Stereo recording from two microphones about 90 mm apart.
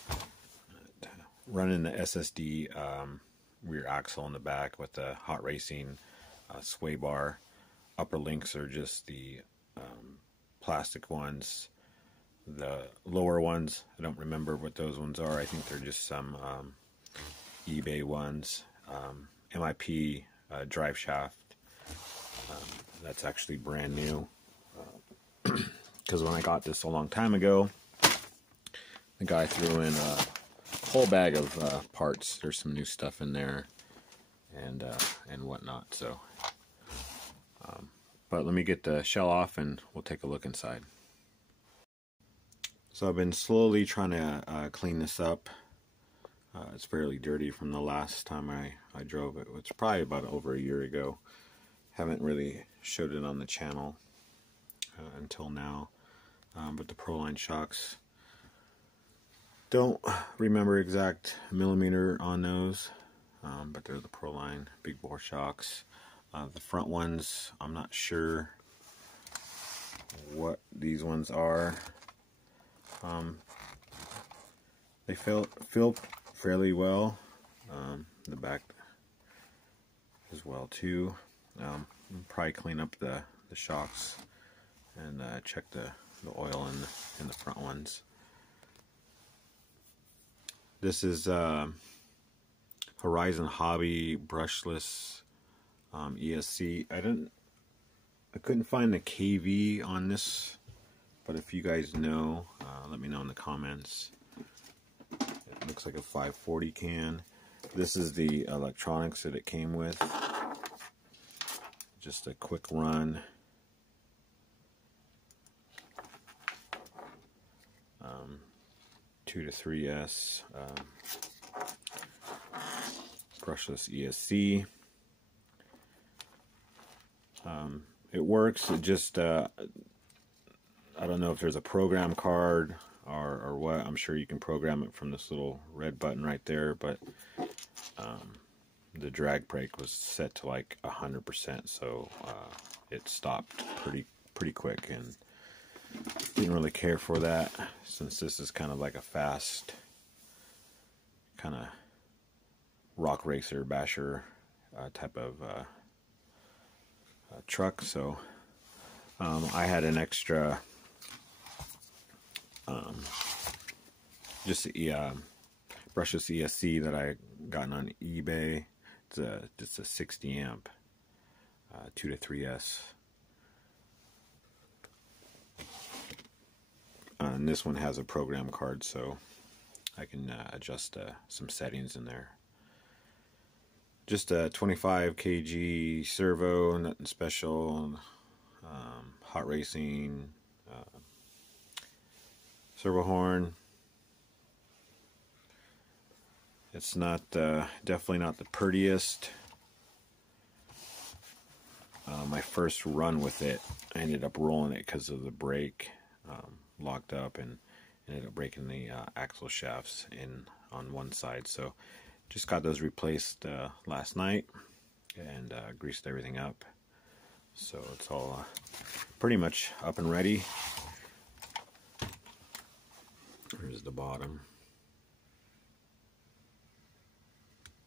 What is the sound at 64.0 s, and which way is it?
Speech, 20° left (ahead or behind).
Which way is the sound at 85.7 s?
50° left (ahead or behind).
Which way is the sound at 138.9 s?
15° right (ahead or behind).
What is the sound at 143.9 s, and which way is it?
Speech, 35° right (ahead or behind).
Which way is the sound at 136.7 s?
15° right (ahead or behind).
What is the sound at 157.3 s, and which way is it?
Speech, centre (ahead or behind).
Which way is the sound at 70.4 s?
30° left (ahead or behind).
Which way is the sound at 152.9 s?
5° left (ahead or behind).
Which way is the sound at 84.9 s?
20° left (ahead or behind).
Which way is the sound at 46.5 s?
5° left (ahead or behind).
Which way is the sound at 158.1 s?
15° left (ahead or behind).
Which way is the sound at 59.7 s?
40° left (ahead or behind).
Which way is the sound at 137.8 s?
5° right (ahead or behind).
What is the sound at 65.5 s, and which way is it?
Speech, 5° left (ahead or behind).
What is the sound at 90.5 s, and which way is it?
Camera, 5° right (ahead or behind).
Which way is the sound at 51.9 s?
Centre (ahead or behind).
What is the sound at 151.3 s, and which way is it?
Speech, centre (ahead or behind).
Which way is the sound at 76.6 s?
50° left (ahead or behind).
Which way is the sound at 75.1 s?
30° left (ahead or behind).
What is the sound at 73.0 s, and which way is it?
Speech, 30° left (ahead or behind).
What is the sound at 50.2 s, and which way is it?
Speech, 25° left (ahead or behind).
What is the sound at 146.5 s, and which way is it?
Speech, 25° right (ahead or behind).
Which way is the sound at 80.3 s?
25° left (ahead or behind).